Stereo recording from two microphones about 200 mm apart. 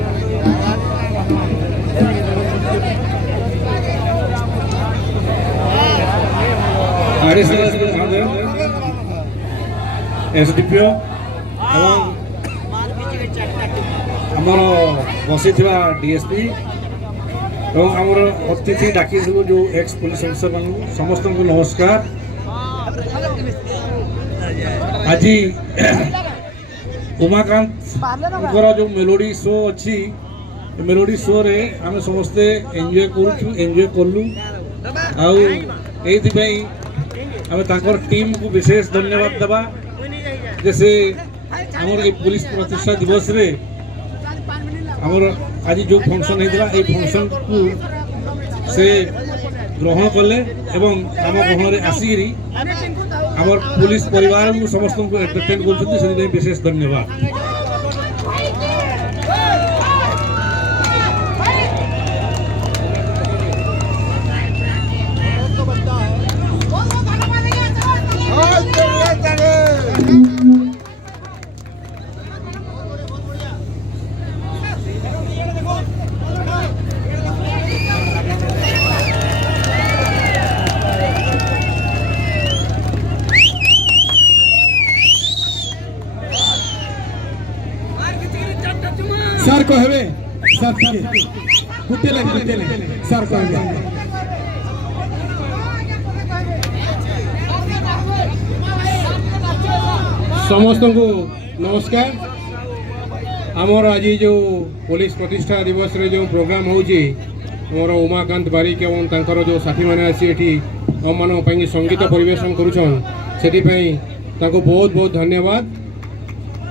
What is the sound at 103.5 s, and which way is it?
A man's voice, 60° right (ahead or behind).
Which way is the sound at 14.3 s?
55° right (ahead or behind).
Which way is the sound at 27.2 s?
60° right (ahead or behind).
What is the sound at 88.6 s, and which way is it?
Vehicle, 50° left (ahead or behind).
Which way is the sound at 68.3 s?
60° right (ahead or behind).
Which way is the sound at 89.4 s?
60° right (ahead or behind).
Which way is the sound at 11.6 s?
40° right (ahead or behind).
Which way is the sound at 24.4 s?
50° right (ahead or behind).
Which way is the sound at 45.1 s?
60° right (ahead or behind).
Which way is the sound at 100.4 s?
60° right (ahead or behind).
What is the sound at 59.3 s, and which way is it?
Music, 50° left (ahead or behind).